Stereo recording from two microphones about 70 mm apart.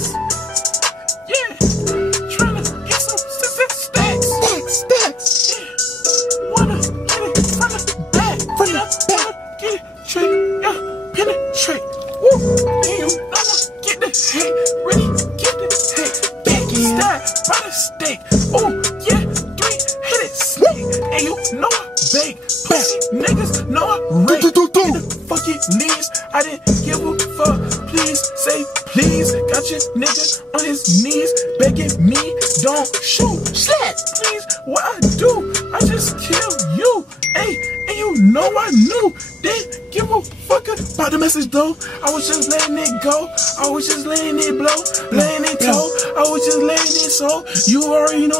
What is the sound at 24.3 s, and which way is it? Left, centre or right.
Music, centre.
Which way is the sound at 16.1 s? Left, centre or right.
Centre.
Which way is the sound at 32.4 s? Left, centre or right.
Centre.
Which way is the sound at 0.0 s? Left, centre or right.
Centre.